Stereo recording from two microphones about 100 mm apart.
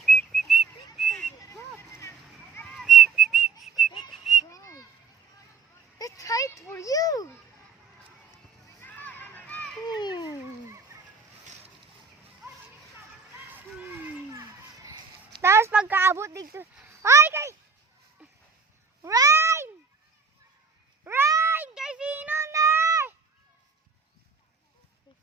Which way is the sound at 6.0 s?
35° left (ahead or behind).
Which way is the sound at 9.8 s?
45° left (ahead or behind).